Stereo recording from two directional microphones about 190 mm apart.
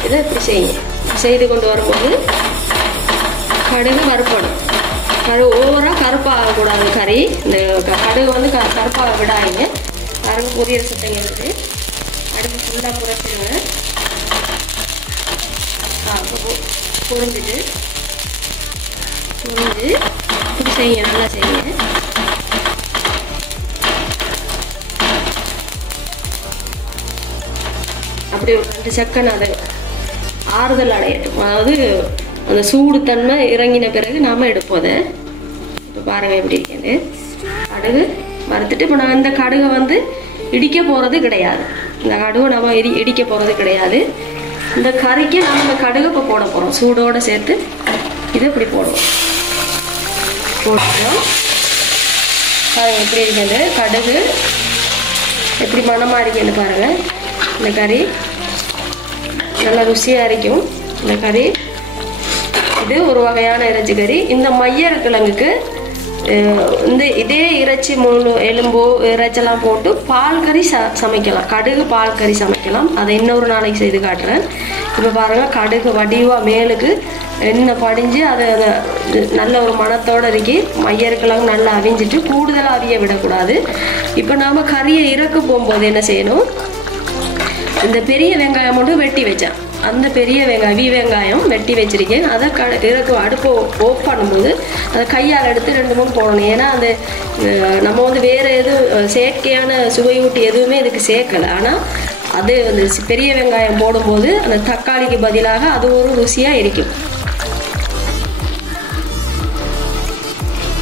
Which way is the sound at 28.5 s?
55° right (ahead or behind).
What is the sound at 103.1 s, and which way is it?
A woman's voice, 55° right (ahead or behind).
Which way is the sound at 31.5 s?
45° right (ahead or behind).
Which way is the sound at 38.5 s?
55° right (ahead or behind).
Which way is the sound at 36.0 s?
50° right (ahead or behind).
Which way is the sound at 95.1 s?
55° right (ahead or behind).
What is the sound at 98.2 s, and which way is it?
A woman's voice, 55° right (ahead or behind).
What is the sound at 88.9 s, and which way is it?
A woman's voice, 55° right (ahead or behind).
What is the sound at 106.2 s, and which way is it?
Speech, 55° right (ahead or behind).